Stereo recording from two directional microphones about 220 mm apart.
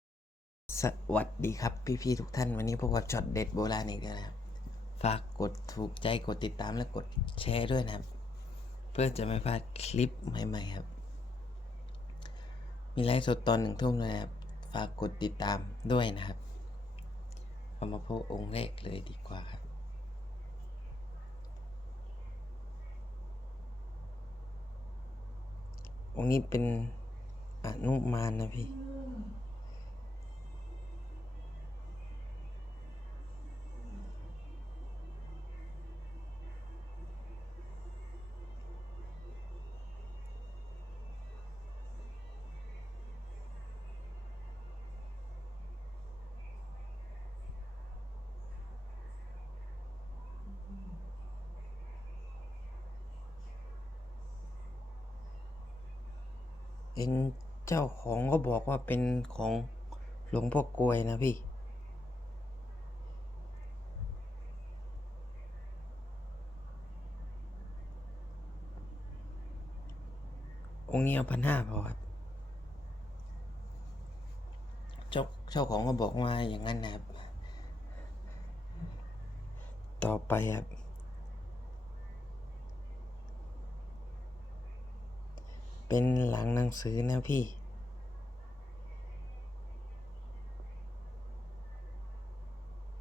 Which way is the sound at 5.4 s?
15° left (ahead or behind).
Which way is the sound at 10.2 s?
20° left (ahead or behind).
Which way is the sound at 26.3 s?
10° left (ahead or behind).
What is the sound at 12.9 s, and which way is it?
Speech, 25° left (ahead or behind).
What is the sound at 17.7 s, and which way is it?
Speech, 25° left (ahead or behind).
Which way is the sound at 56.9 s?
15° left (ahead or behind).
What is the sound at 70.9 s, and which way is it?
Speech, 5° left (ahead or behind).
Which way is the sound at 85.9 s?
10° left (ahead or behind).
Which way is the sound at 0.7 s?
10° left (ahead or behind).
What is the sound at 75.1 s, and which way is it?
Speech, 20° left (ahead or behind).